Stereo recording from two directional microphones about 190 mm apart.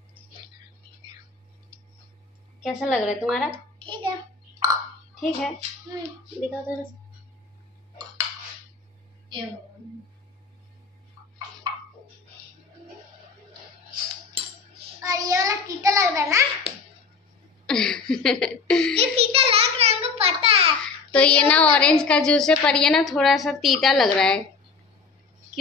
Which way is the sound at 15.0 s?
20° right (ahead or behind).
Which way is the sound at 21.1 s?
5° left (ahead or behind).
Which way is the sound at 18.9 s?
30° right (ahead or behind).